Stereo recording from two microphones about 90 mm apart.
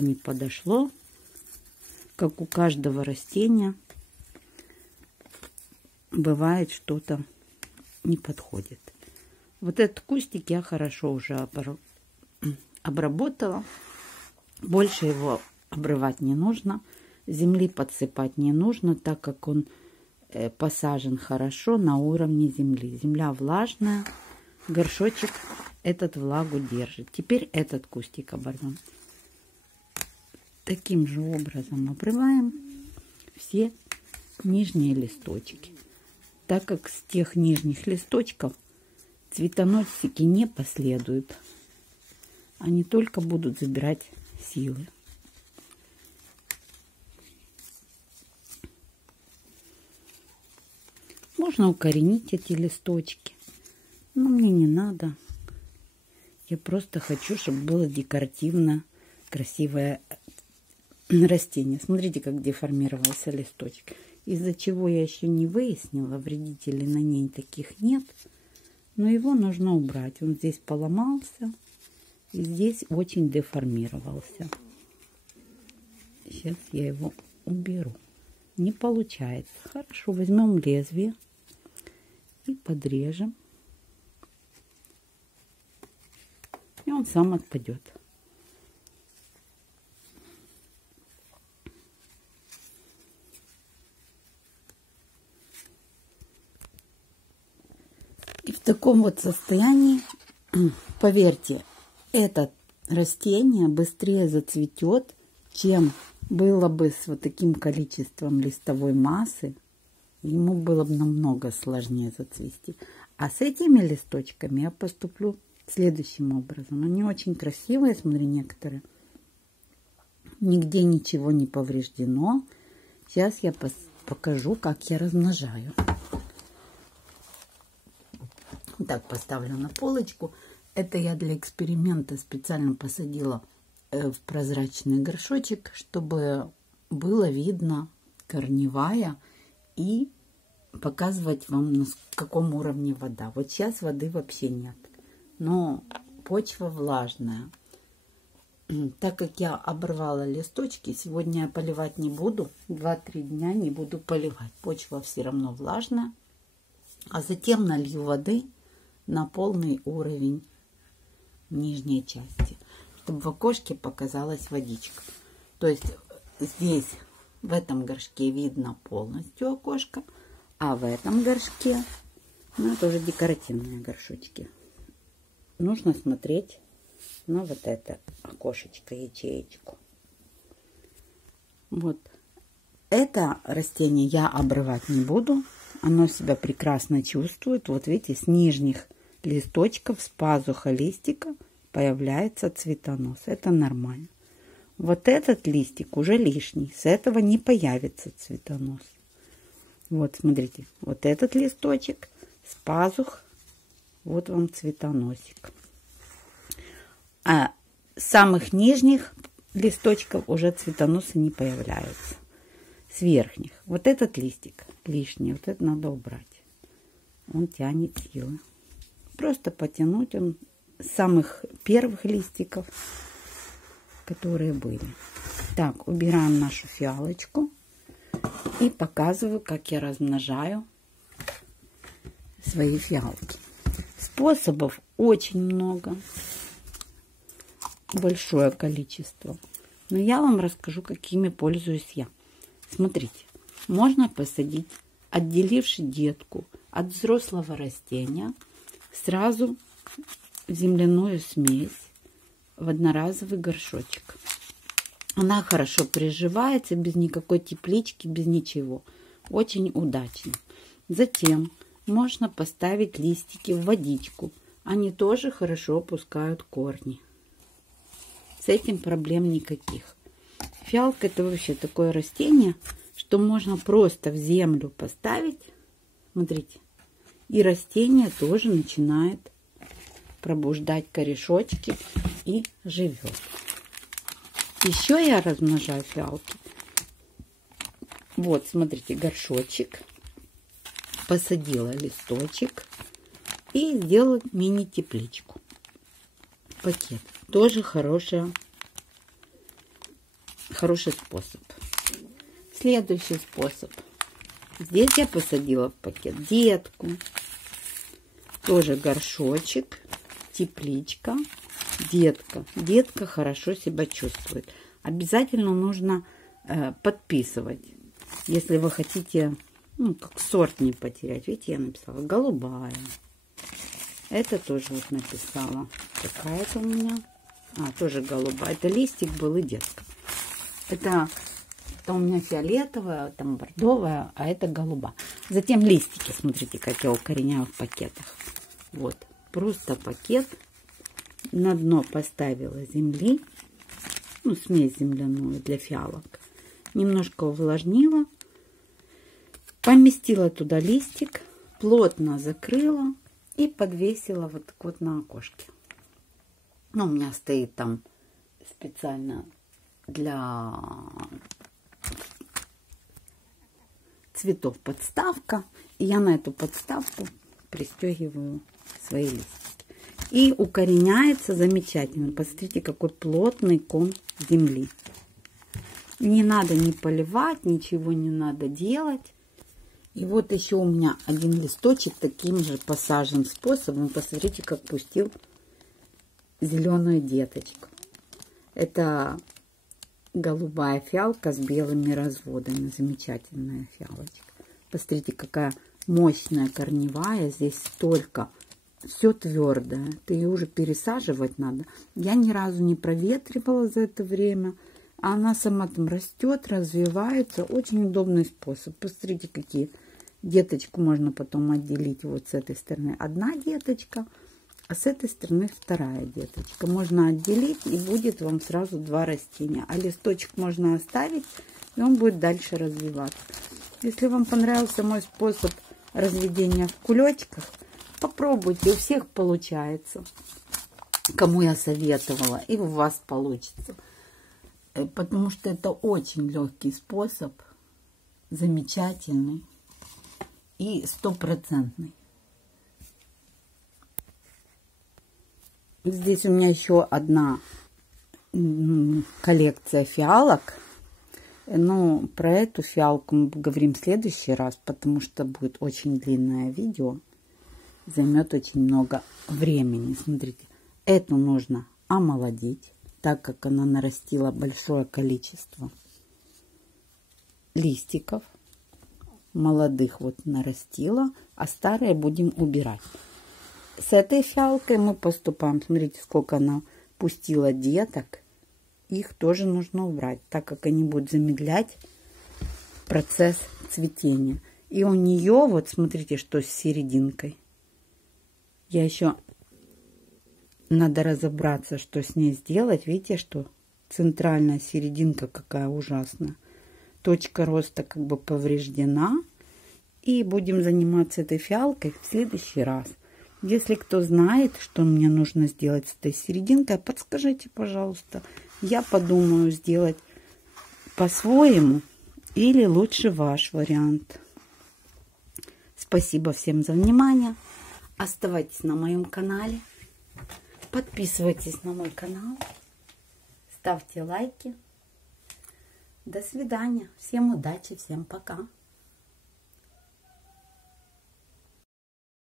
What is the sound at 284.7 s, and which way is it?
Speech, centre (ahead or behind).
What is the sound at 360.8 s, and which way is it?
Purr, 10° left (ahead or behind).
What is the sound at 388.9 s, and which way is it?
Speech, 45° left (ahead or behind).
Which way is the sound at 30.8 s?
20° left (ahead or behind).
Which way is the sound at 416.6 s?
35° left (ahead or behind).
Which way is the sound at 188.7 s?
10° left (ahead or behind).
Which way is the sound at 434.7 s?
25° left (ahead or behind).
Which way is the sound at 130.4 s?
25° left (ahead or behind).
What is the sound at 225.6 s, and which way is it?
Speech, 20° left (ahead or behind).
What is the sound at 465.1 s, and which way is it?
Speech, 40° left (ahead or behind).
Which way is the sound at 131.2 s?
35° left (ahead or behind).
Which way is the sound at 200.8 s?
5° left (ahead or behind).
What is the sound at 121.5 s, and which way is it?
Speech, 25° left (ahead or behind).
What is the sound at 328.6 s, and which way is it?
Speech, centre (ahead or behind).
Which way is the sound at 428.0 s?
Centre (ahead or behind).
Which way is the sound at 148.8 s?
50° left (ahead or behind).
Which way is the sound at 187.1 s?
10° left (ahead or behind).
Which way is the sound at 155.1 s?
50° left (ahead or behind).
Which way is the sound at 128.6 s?
35° left (ahead or behind).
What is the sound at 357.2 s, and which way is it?
Speech, 10° right (ahead or behind).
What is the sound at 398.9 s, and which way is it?
Speech, 25° left (ahead or behind).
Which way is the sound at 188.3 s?
25° left (ahead or behind).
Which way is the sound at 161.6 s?
90° left.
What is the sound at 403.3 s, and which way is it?
Speech, 25° left (ahead or behind).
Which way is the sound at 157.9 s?
45° left (ahead or behind).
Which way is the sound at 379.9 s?
50° left (ahead or behind).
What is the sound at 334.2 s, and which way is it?
Speech, centre (ahead or behind).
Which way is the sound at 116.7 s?
15° left (ahead or behind).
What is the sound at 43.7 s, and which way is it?
Speech, 20° left (ahead or behind).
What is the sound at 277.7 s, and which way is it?
Speech, 20° right (ahead or behind).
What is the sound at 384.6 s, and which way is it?
Speech, 55° left (ahead or behind).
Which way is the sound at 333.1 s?
25° right (ahead or behind).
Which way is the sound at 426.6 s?
30° left (ahead or behind).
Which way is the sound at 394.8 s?
40° left (ahead or behind).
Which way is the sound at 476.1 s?
5° left (ahead or behind).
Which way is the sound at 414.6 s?
40° left (ahead or behind).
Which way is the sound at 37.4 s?
15° left (ahead or behind).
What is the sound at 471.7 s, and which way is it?
A woman's voice, 75° left (ahead or behind).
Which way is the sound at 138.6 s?
45° left (ahead or behind).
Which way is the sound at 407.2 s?
10° left (ahead or behind).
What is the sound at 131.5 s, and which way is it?
Speech, 45° left (ahead or behind).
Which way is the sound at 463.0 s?
30° left (ahead or behind).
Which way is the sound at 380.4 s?
40° left (ahead or behind).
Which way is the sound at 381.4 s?
50° left (ahead or behind).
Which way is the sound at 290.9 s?
5° right (ahead or behind).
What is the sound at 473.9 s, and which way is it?
Speech, 60° left (ahead or behind).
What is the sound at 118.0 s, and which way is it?
Speech, 40° left (ahead or behind).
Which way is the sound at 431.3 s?
25° left (ahead or behind).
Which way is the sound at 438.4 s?
45° left (ahead or behind).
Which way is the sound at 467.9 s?
45° left (ahead or behind).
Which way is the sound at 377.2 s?
15° left (ahead or behind).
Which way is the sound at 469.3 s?
50° left (ahead or behind).